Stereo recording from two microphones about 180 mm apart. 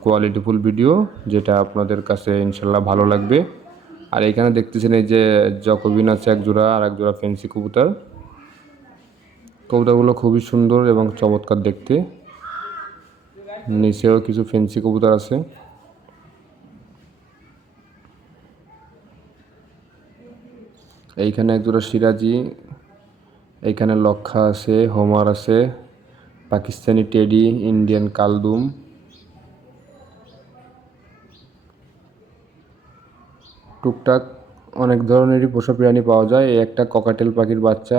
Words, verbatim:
কোয়ালিটিফুল video, যেটা আপনাদের কাছে ইনশাল্লাহ ভালো লাগবে। আর এখানে দেখতেছেন এই যে জকোবিন আছে এক জোড়া, আর এক জোড়া ফেন্সি কবুতর। কবুতরগুলো খুবই সুন্দর এবং চমৎকার দেখতে। নিচেও কিছু ফেন্সি কবুতর আছে। এইখানে এক জোড়া সিরাজি, এইখানে লক্ষা আছে, হোমার আছে, পাকিস্তানি টেডি, ইন্ডিয়ান কালদুম। টুকটাক অনেক ধরনেরই পোষা প্রাণী পাওয়া যায়। এই একটা ককাটেল পাখির বাচ্চা।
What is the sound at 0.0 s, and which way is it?
Speech, 35° right (ahead or behind).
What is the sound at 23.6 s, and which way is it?
Speech, 30° right (ahead or behind).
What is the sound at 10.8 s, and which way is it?
Speech, 30° right (ahead or behind).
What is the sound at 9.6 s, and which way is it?
Speech, 30° right (ahead or behind).